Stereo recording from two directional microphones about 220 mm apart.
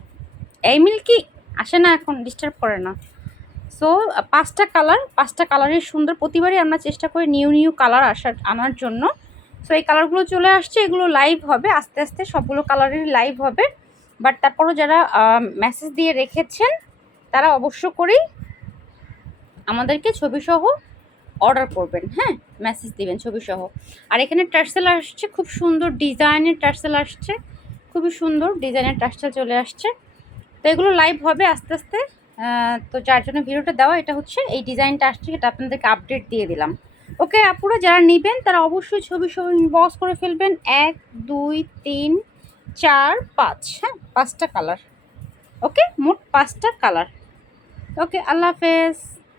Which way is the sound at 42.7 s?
5° right (ahead or behind).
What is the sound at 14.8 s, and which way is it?
A woman's voice, 5° left (ahead or behind).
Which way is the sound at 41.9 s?
25° right (ahead or behind).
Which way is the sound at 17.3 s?
Centre (ahead or behind).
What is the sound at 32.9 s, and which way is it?
A woman's voice, 5° left (ahead or behind).